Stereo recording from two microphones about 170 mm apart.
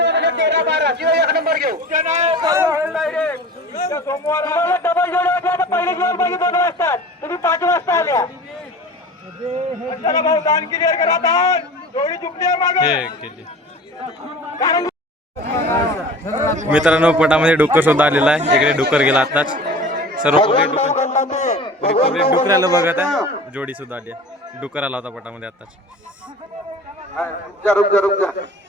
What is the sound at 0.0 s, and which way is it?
A man's voice, 90° right.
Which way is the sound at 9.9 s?
20° left (ahead or behind).